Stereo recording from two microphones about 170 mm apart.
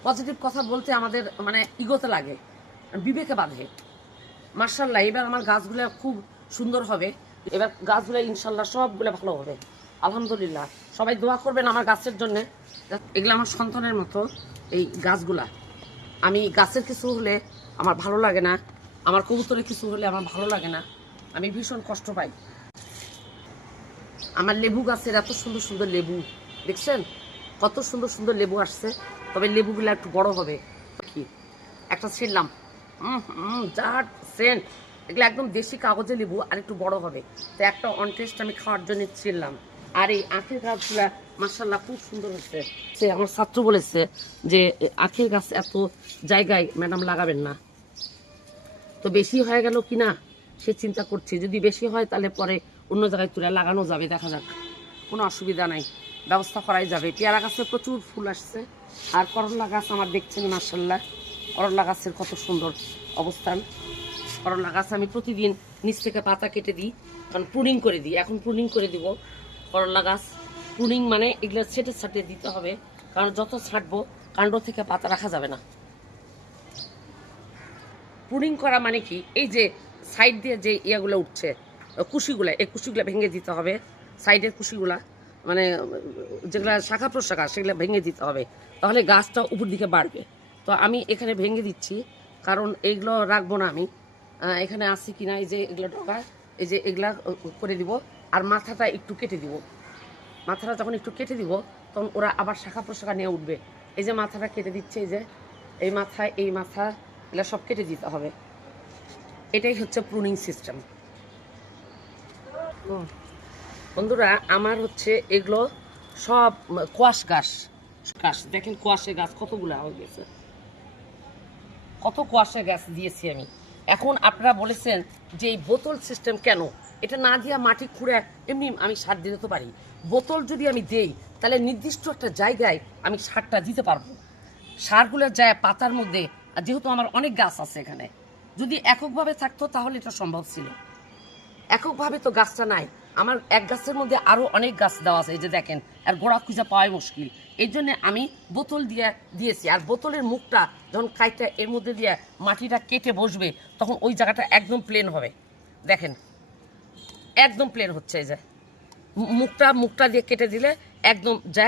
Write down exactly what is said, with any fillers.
Positive কথা বলতে আমাদের মানে ইগোতে লাগে, বিবেকে বাঁধে। মার্শাল্লাহ এবার আমার গাছগুলো খুব সুন্দর হবে, এবার গাছগুলো ইনশাল্লাহ সবগুলো ভালো হবে আলহামদুলিল্লাহ। সবাই দোয়া করবেন আমার গাছের জন্য। এগুলো আমার সন্তানের মতো এই গাছগুলা। আমি গাছের কিছু হলে আমার ভালো লাগে না, আমার কবুতরের কিছু হলে আমার ভালো লাগে না, আমি ভীষণ কষ্ট পাই। আমার লেবু গাছের এত সুন্দর সুন্দর লেবু দেখছেন, কত সুন্দর সুন্দর লেবু আসছে। তবে লেবুগুলো একটু বড় হবে। কি একটা ছিললাম, হুম হুম যার সেন্ট, এগুলো একদম দেশি কাগজে লেবু, আর একটু বড় হবে। তো একটা অন টেস্ট আমি খাওয়ার জন্য ছিললাম। আর এই আখের গাছগুলা মাশাআল্লাহ খুব সুন্দর হচ্ছে। সে আমার ছাত্র বলেছে যে আখের গাছ এত জায়গায় ম্যাডাম লাগাবেন না, তো বেশি হয়ে গেল কিনা সে চিন্তা করছি। যদি বেশি হয় তাহলে পরে অন্য জায়গায় তুলে লাগানো যাবে, দেখা যাক, কোনো অসুবিধা নাই, ব্যবস্থা করাই যাবে। পেয়ারা গাছে প্রচুর ফুল আসছে। আর করলা গাছ আমার দেখছেন মাশাআল্লাহ, করলা গাছের কত সুন্দর অবস্থান। করলা গাছ আমি প্রতিদিন নিচ থেকে পাতা কেটে দিই, কারণ প্রুনিং করে দিই, এখন প্রুনিং করে দিব করলা গাছ। প্রুনিং মানে এগুলো ছেটে ছাটে দিতে হবে, কারণ যত ছাটবো কাণ্ড থেকে পাতা রাখা যাবে না। প্রুনিং করা মানে কি, এই যে সাইড দিয়ে যে ইয়াগুলো উঠছে কুশিগুলা, এই কুশিগুলো ভেঙে দিতে হবে। সাইডের কুশিগুলা মানে যেগুলো শাখা প্রশাখা সেগুলো ভেঙে দিতে হবে, তাহলে গাছটা উপর দিকে বাড়বে। তো আমি এখানে ভেঙে দিচ্ছি, কারণ এইগুলো রাখবো না আমি। এখানে আসি কিনা এই যে এগুলো ঢোকা, এই যে এগুলা করে দিব। আর মাথাটা একটু কেটে দিব, মাথাটা যখন একটু কেটে দিব তখন ওরা আবার শাখা প্রশাখা নিয়ে উঠবে। এই যে মাথাটা কেটে দিচ্ছে, এই যে এই মাথা এই মাথা এগুলো সব কেটে দিতে হবে। এটাই হচ্ছে প্রুনিং সিস্টেম। বন্ধুরা আমার হচ্ছে এগুলো সব কোয়াশ গাছ গাছ দেখেন, কোয়াশে গাছ কতগুলো হয়ে গেছে, কত কোয়াশে গাছ দিয়েছি আমি। এখন আপনারা বলেছেন যে এই বোতল সিস্টেম কেন, এটা না দিয়া মাটি খুঁড়ে এমনি আমি সার দিতে তো পারি। বোতল যদি আমি দেই তাহলে নির্দিষ্ট একটা জায়গায় আমি সারটা দিতে পারবো। সারগুলো যায় পাতার মধ্যে, আর যেহেতু আমার অনেক গাছ আছে এখানে, যদি এককভাবে থাকতো তাহলে এটা সম্ভব ছিল। এককভাবে তো গাছটা নাই, আমার এক গাছের মধ্যে আরও অনেক গাছ দেওয়া আছে, এই যে দেখেন, আর গোড়া খুঁজে পাওয়াই মুশকিল। এই জন্য আমি বোতল দিয়ে দিয়েছি। আর বোতলের মুখটা যখন কাইটা এর মধ্যে দিয়ে মাটিটা কেটে বসবে তখন ওই জায়গাটা একদম প্লেন হবে। দেখেন একদম প্লেন হচ্ছে, এই যে মুখটা মুখটা দিয়ে কেটে দিলে একদম যায়।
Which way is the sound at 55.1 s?
20° left (ahead or behind).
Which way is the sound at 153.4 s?
70° left (ahead or behind).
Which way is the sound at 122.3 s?
40° left (ahead or behind).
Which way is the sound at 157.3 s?
65° left (ahead or behind).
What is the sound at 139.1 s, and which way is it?
Speech, 45° left (ahead or behind).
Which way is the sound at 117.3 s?
65° left (ahead or behind).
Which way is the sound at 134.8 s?
65° left (ahead or behind).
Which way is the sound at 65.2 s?
35° left (ahead or behind).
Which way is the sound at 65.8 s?
50° left (ahead or behind).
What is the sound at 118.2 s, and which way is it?
Speech, 40° left (ahead or behind).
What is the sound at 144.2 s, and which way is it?
Speech, 45° left (ahead or behind).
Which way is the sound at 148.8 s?
25° left (ahead or behind).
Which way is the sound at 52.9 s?
35° left (ahead or behind).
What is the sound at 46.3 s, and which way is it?
Speech, 25° left (ahead or behind).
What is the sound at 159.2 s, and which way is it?
A woman's voice, 80° left.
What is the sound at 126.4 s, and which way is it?
A woman's voice, 10° left (ahead or behind).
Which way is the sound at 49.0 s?
20° left (ahead or behind).